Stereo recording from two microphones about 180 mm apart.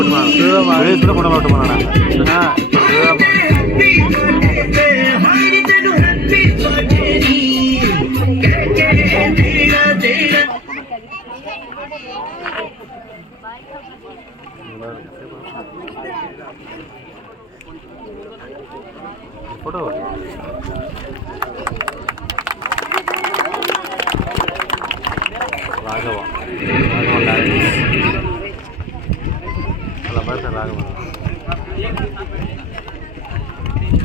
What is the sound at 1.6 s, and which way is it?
Speech, 65° right (ahead or behind).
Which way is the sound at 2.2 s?
65° right (ahead or behind).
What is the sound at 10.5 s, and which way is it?
Children playing, 45° left (ahead or behind).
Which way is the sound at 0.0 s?
70° right (ahead or behind).